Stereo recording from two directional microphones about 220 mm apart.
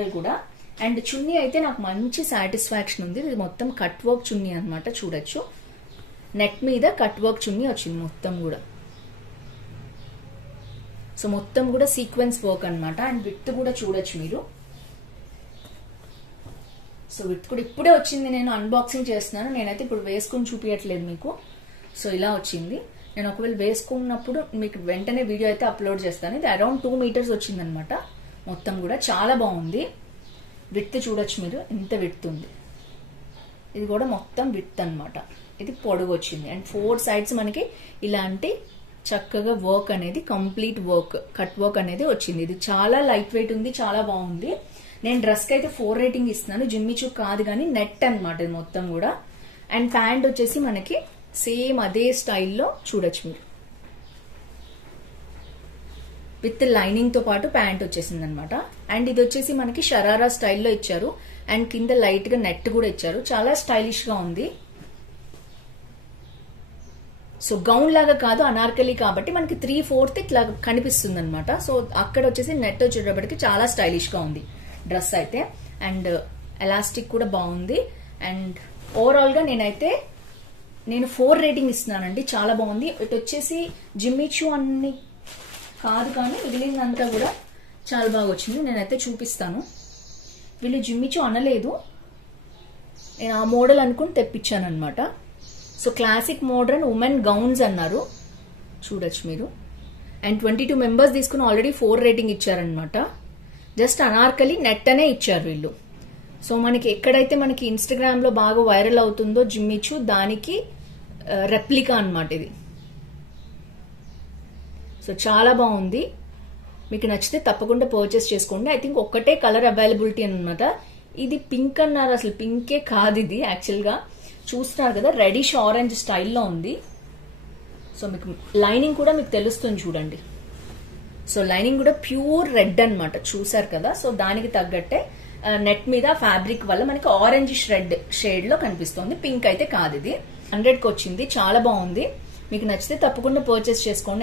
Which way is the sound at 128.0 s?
25° left (ahead or behind).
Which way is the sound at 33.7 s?
35° left (ahead or behind).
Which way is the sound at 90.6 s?
30° left (ahead or behind).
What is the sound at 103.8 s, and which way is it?
Speech, 35° left (ahead or behind).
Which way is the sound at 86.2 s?
40° left (ahead or behind).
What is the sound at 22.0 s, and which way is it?
Speech, 40° left (ahead or behind).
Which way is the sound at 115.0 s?
30° left (ahead or behind).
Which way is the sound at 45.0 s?
40° left (ahead or behind).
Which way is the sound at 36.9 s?
30° left (ahead or behind).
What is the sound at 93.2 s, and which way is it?
A woman's voice, 30° left (ahead or behind).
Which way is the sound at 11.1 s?
35° left (ahead or behind).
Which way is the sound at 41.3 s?
35° left (ahead or behind).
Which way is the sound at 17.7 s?
35° left (ahead or behind).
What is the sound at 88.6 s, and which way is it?
A woman's voice, 50° left (ahead or behind).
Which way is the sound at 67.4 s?
35° left (ahead or behind).